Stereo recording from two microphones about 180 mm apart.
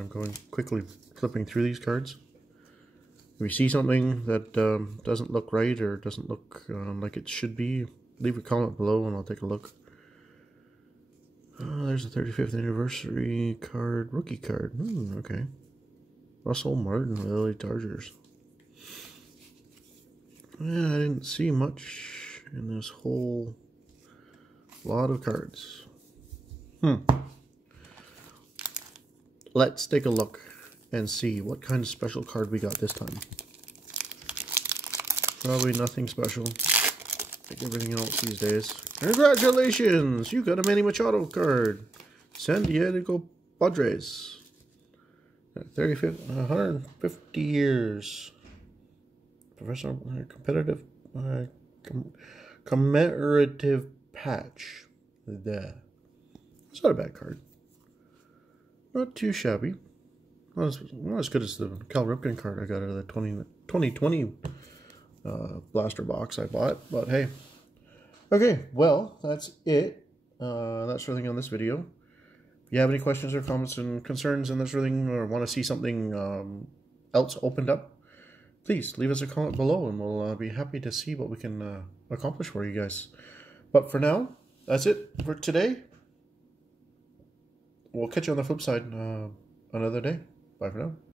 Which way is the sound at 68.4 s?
20° left (ahead or behind).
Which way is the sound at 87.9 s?
Centre (ahead or behind).